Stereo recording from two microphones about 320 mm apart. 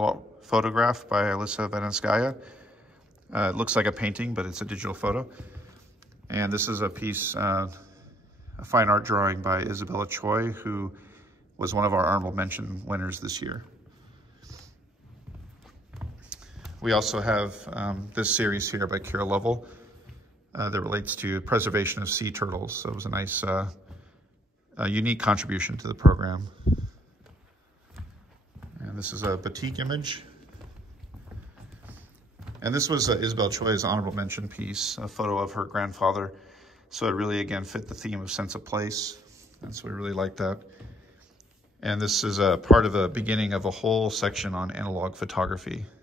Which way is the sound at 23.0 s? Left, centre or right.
Centre.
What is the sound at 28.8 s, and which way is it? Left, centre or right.
Speech, centre.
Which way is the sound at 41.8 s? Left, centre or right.
Centre.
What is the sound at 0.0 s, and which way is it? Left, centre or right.
Speech, centre.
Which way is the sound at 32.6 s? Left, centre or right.
Centre.